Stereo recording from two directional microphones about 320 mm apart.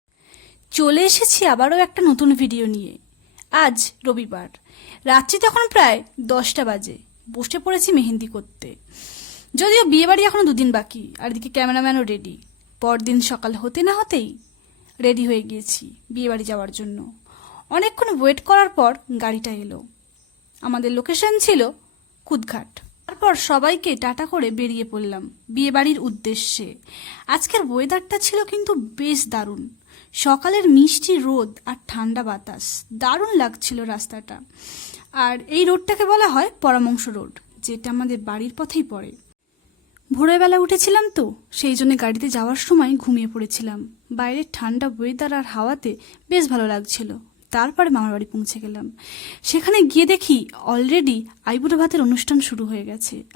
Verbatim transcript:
চলে এসেছি আবারও একটা নতুন ভিডিও নিয়ে। আজ রবিবার, রাত্রি তখন প্রায় দশটা বাজে। বসে পড়েছি মেহেন্দি করতে। যদিও বিয়ে বাড়ি এখনো দুদিন বাকি, আর এদিকে ক্যামেরাম্যানও রেডি। পরদিন সকাল হতে না হতেই রেডি হয়ে গিয়েছি বিয়ে বাড়ি যাওয়ার জন্য। অনেকক্ষণ ওয়েট করার পর গাড়িটা এলো। আমাদের লোকেশন ছিল কুদঘাট। তারপর সবাইকে টাটা করে বেরিয়ে পড়লাম বিয়ে বাড়ির উদ্দেশ্যে। আজকের ওয়েদারটা ছিল কিন্তু বেশ দারুণ। সকালের মিষ্টি রোদ আর ঠান্ডা বাতাস, দারুণ লাগছিল রাস্তাটা। আর এই রোডটাকে বলা হয় পরামংশ রোড, যেটা আমাদের বাড়ির পথেই পড়ে। ভোরবেলা উঠেছিলাম তো, সেই জন্য গাড়িতে যাওয়ার সময় ঘুমিয়ে পড়েছিলাম। বাইরের ঠান্ডা ওয়েদার আর হাওয়াতে বেশ ভালো লাগছিল। তারপরে মামার বাড়ি পৌঁছে গেলাম। সেখানে গিয়ে দেখি অলরেডি আইবুড়ো ভাতের অনুষ্ঠান শুরু হয়ে গেছে।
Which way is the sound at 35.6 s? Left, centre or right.
Left.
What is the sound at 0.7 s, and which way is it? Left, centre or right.
A woman's voice, left.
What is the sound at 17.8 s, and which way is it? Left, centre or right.
A woman's voice, left.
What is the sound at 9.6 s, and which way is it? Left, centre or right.
A woman's voice, left.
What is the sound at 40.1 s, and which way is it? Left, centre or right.
A woman's voice, left.